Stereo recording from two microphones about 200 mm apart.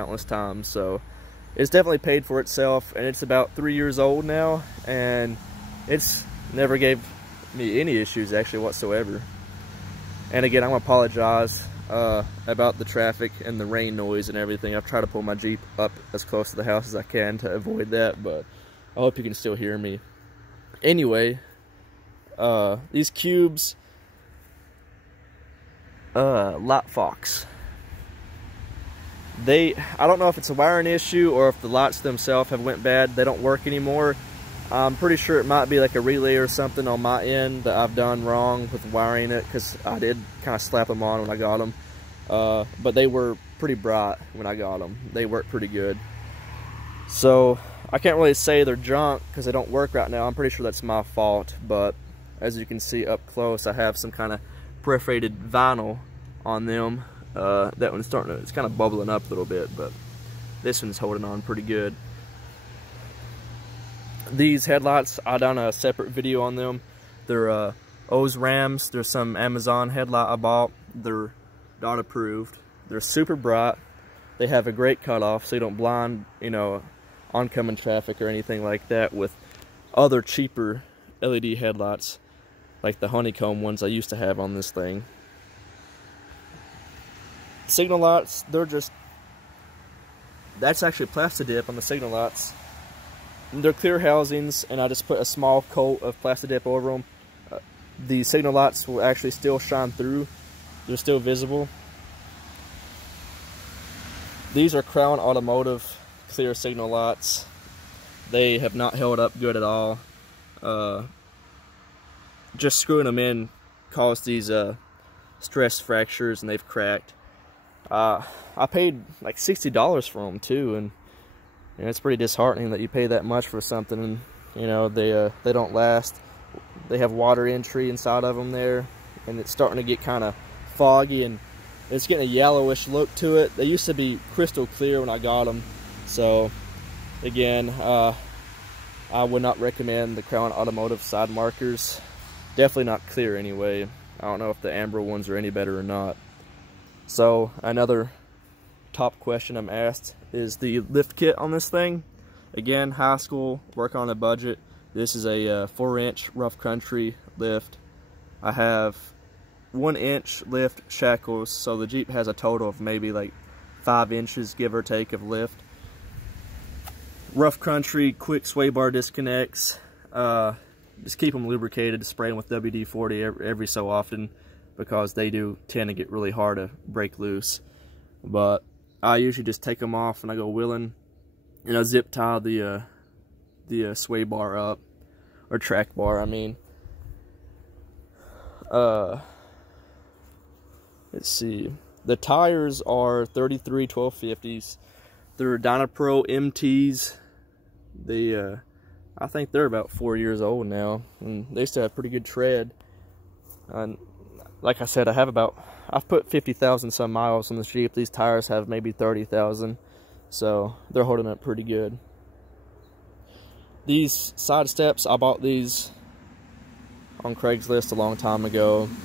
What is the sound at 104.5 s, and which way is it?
Speech, 25° left (ahead or behind).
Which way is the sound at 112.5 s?
25° left (ahead or behind).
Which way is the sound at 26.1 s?
10° right (ahead or behind).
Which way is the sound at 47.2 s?
10° left (ahead or behind).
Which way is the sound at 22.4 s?
20° right (ahead or behind).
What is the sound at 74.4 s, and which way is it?
Speech, 20° right (ahead or behind).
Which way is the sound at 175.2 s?
15° right (ahead or behind).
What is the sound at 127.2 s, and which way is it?
Speech, 15° right (ahead or behind).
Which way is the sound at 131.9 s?
25° right (ahead or behind).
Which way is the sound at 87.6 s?
30° right (ahead or behind).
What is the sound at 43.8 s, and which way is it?
Speech, 15° right (ahead or behind).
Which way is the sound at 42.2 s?
25° right (ahead or behind).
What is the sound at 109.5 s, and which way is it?
Speech, 25° left (ahead or behind).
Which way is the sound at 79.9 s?
15° left (ahead or behind).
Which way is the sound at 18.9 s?
25° right (ahead or behind).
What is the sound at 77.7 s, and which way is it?
Speech, 25° right (ahead or behind).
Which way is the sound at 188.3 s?
5° right (ahead or behind).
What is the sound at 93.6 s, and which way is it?
Speech, 10° right (ahead or behind).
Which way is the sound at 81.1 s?
30° left (ahead or behind).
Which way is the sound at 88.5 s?
15° right (ahead or behind).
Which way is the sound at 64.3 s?
10° right (ahead or behind).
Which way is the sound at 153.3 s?
20° right (ahead or behind).